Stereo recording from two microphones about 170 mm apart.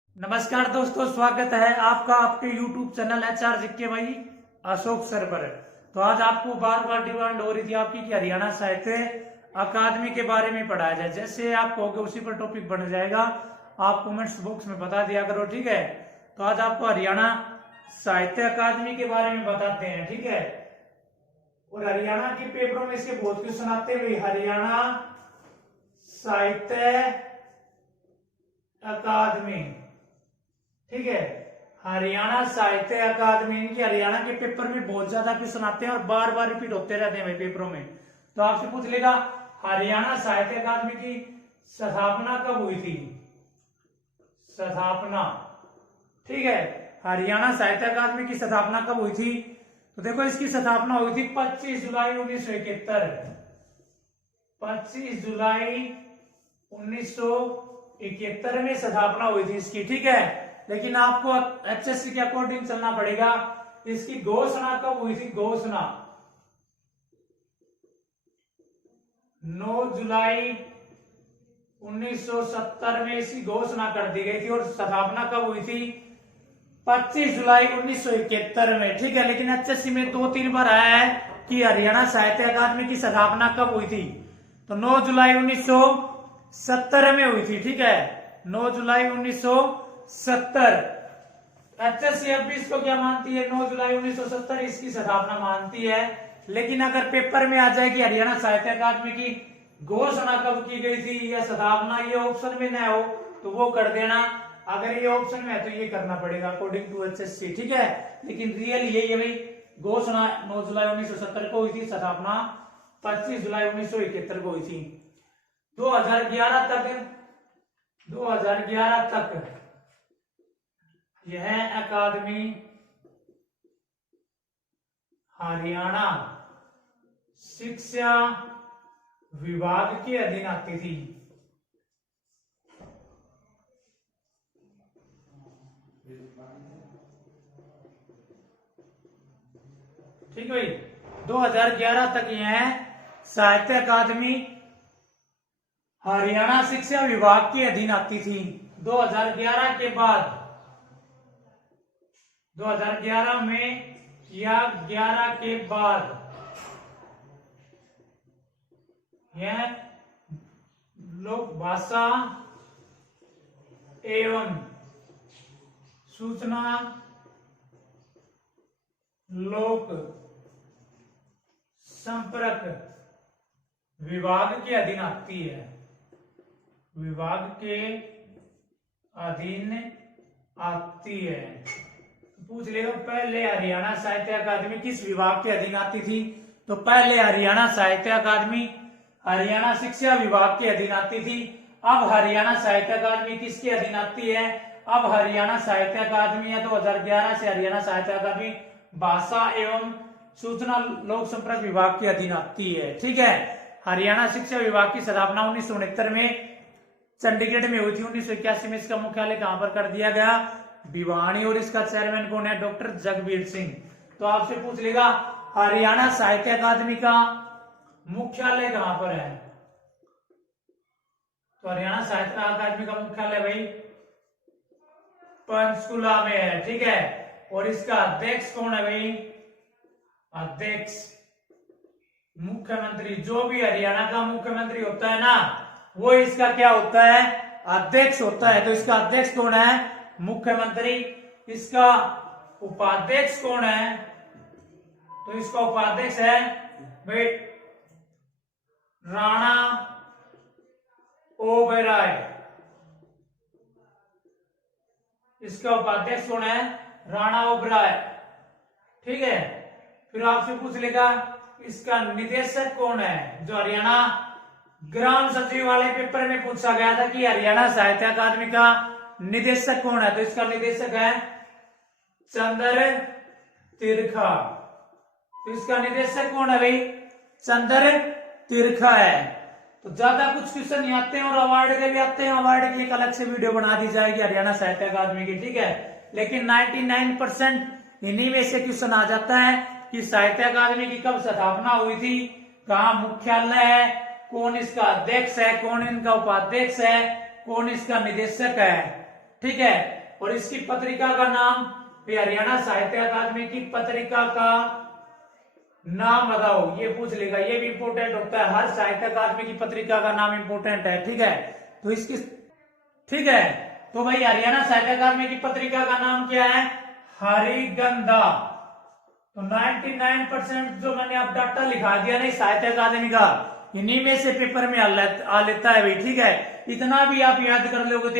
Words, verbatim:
नमस्कार दोस्तों, स्वागत है आपका आपके यूट्यूब चैनल एच आर जिक्के भाई अशोक सर पर। तो आज आपको बार बार डिमांड हो रही थी आपकी कि हरियाणा साहित्य अकादमी के बारे में पढ़ाया जाए। जैसे आप कहोगे उसी पर टॉपिक बन जाएगा, आप कमेंट्स बॉक्स में बता दिया करो, ठीक है। तो आज आपको हरियाणा साहित्य अकादमी के बारे में बताते हैं, ठीक है। और हरियाणा के पेपरों में इसके बहुत क्वेश्चन आते हुए हरियाणा साहित्य अकादमी, ठीक है, हरियाणा साहित्य अकादमी। इनकी हरियाणा के पेपर में बहुत ज्यादा क्वेश्चन आते हैं और बार बार रिपीट होते रहते हैं भाई पेपरों में। तो आपसे पूछ लेगा हरियाणा साहित्य अकादमी की स्थापना कब हुई थी, स्थापना, ठीक है। हरियाणा साहित्य अकादमी की स्थापना कब हुई थी? तो देखो इसकी स्थापना हुई थी पच्चीस जुलाई उन्नीस सौ इकहत्तर, पच्चीस जुलाई उन्नीस सौ इकहत्तर में स्थापना हुई थी इसकी, ठीक है। लेकिन आपको एचएससी के अकॉर्डिंग चलना पड़ेगा। इसकी घोषणा कब हुई थी? घोषणा नौ जुलाई उन्नीस सौ सत्तर में इसकी घोषणा कर दी गई थी और स्थापना कब हुई थी? पच्चीस जुलाई उन्नीस सौ इकहत्तर में, ठीक है। लेकिन एचएससी में दो तीन बार आया है कि हरियाणा साहित्य अकादमी की स्थापना कब हुई थी। तो नौ जुलाई उन्नीस सौ सत्तर में हुई थी, ठीक है, नौ जुलाई उन्नीस सौ सत्तर। एचएससी अब इसको क्या मानती है? नौ जुलाई उन्नीस सौ सत्तर इसकी स्थापना मानती है। लेकिन अगर पेपर में आ जाए कि हरियाणा साहित्य अकादमी की घोषणा कब की गई थी या स्थापना, ये ऑप्शन में न हो तो वो कर देना। अगर ये ऑप्शन में है तो ये करना पड़ेगा अकॉर्डिंग टू एचएससी, ठीक है। लेकिन रियल यही है भाई, घोषणा नौ जुलाई उन्नीस सौ सत्तर को हुई थी, स्थापना पच्चीस जुलाई उन्नीस सौ इकहत्तर को हुई थी। दो हज़ार ग्यारह तक दो हज़ार ग्यारह तक यह अकादमी हरियाणा शिक्षा विभाग के अधीन आती थी। ठीक है भाई, दो हज़ार ग्यारह तक यह साहित्य अकादमी हरियाणा शिक्षा विभाग के अधीन आती थी। दो हज़ार ग्यारह के बाद दो हज़ार ग्यारह में या ग्यारह के बाद यह लोक भाषा एवं सूचना लोक संपर्क विभाग के अधीन आती है, विभाग के अधीन आती है। पूछ लेगा पहले हरियाणा साहित्य अकादमी किस विभाग के अधीन आती थी, तो पहले हरियाणा साहित्य अकादमी हरियाणा शिक्षा विभाग के अधीन आती थी। अब हरियाणा साहित्य अकादमी किसके अधीन आती है, अब हरियाणा साहित्य अकादमी या दो हजार ग्यारह से हरियाणा साहित्य अकादमी भाषा एवं सूचना लोक संपर्क विभाग के अधीन आती है। ठीक है, हरियाणा शिक्षा विभाग की स्थापना उन्नीस सौ उनहत्तर में चंडीगढ़ में हुई थी। उन्नीस सौ इक्यासी में इसका मुख्यालय कहां पर कर दिया गया, भिवानी, और इसका चेयरमैन कौन है, डॉक्टर जगबीर सिंह। तो आपसे पूछ लेगा हरियाणा साहित्य अकादमी का मुख्यालय कहां पर है, तो हरियाणा साहित्य अकादमी का मुख्यालय भाई पंचकुला में है। ठीक है, और इसका अध्यक्ष कौन है भाई, अध्यक्ष मुख्यमंत्री। जो भी हरियाणा का मुख्यमंत्री होता है ना, वो इसका क्या होता है, अध्यक्ष होता है। तो इसका अध्यक्ष कौन है, मुख्यमंत्री। इसका उपाध्यक्ष कौन है, तो इसका उपाध्यक्ष है भाई राणा ओबेरॉय। इसका उपाध्यक्ष कौन है, राणा ओबेरॉय। ठीक है, फिर आपसे पूछ लेगा इसका निदेशक कौन है, जो हरियाणा ग्राम सचिवालय पेपर में पूछा गया था कि हरियाणा साहित्य अकादमी का निदेशक कौन है, तो इसका निदेशक है चंद्र तिरखा। तो इसका निदेशक कौन है भाई, चंद्र तिरखा है। तो ज्यादा कुछ क्वेश्चन नहीं आते हैं और अवार्ड के भी आते हैं, अवार्ड की एक अलग से वीडियो बना दी जाएगी हरियाणा साहित्य अकादमी की। ठीक है, लेकिन निन्यानवे परसेंट इन्हीं में से क्वेश्चन आ जाता है कि साहित्य अकादमी की कब स्थापना हुई थी, कहाँ मुख्यालय है, कौन इसका अध्यक्ष है, कौन इनका उपाध्यक्ष है, कौन इसका निदेशक है। ठीक है, और इसकी पत्रिका का नाम, हरियाणा साहित्य अकादमी की पत्रिका का नाम बताओ, ये पूछ लेगा, ये भी इंपोर्टेंट होता है। हर साहित्य अकादमी की पत्रिका का नाम इंपोर्टेंट है। ठीक है, तो इसकी ठीक है, तो भाई हरियाणा साहित्य अकादमी की पत्रिका का नाम क्या है, हरिगंधा। तो निन्यानवे परसेंट जो मैंने अब डाटा लिखा दिया नहीं साहित्य अकादमी का, इन्हीं में से पेपर में आ लेता है भाई। ठीक है, इतना भी आप याद कर लोगे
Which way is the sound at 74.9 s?
5° right (ahead or behind).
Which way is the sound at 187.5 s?
10° right (ahead or behind).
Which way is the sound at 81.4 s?
10° right (ahead or behind).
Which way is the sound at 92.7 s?
10° right (ahead or behind).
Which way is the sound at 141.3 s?
10° right (ahead or behind).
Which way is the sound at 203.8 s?
10° right (ahead or behind).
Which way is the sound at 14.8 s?
Centre (ahead or behind).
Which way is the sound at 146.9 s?
20° right (ahead or behind).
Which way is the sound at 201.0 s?
10° right (ahead or behind).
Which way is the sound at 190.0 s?
20° right (ahead or behind).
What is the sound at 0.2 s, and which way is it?
Speech, centre (ahead or behind).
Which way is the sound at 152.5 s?
15° right (ahead or behind).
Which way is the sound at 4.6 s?
10° right (ahead or behind).